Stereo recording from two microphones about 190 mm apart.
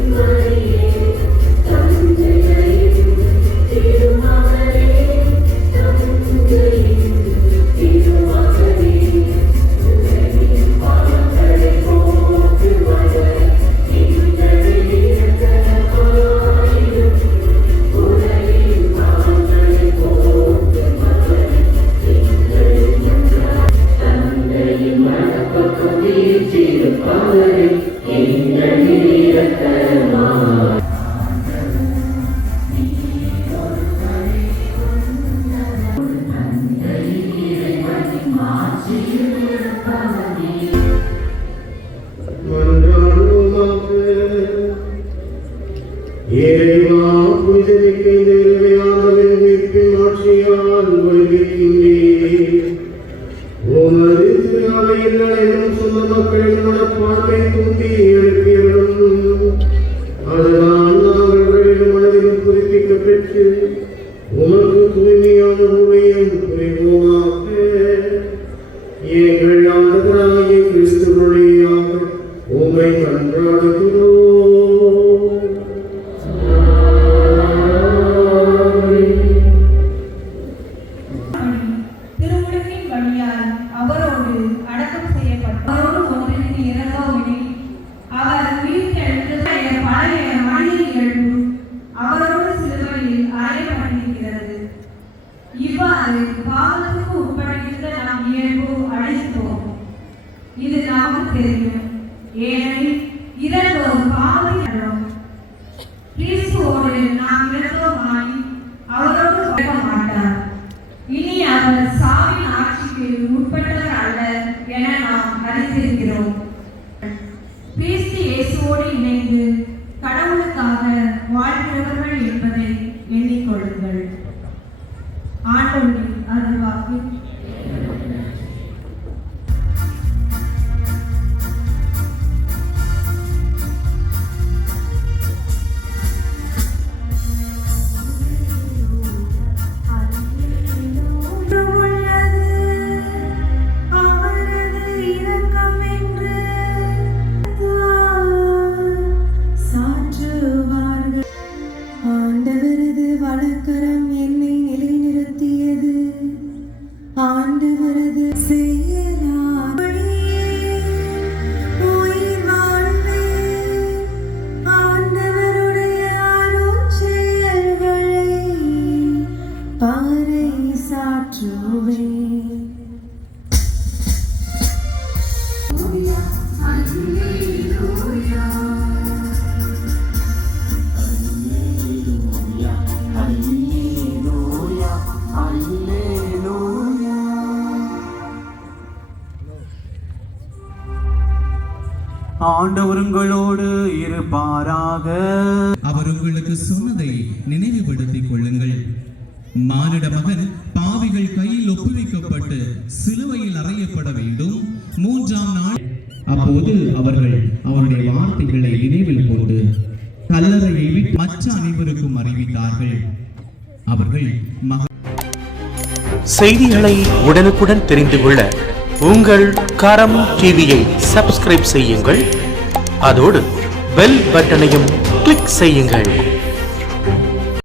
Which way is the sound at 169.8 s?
25° left (ahead or behind).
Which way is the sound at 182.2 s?
25° right (ahead or behind).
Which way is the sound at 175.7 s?
30° right (ahead or behind).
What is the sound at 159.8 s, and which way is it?
Music, 60° left (ahead or behind).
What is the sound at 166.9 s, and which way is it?
Music, 45° left (ahead or behind).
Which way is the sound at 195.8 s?
60° left (ahead or behind).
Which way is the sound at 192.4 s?
10° left (ahead or behind).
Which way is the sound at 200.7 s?
60° left (ahead or behind).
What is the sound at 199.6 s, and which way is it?
A man's voice, 60° left (ahead or behind).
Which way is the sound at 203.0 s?
65° left (ahead or behind).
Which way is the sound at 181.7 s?
25° right (ahead or behind).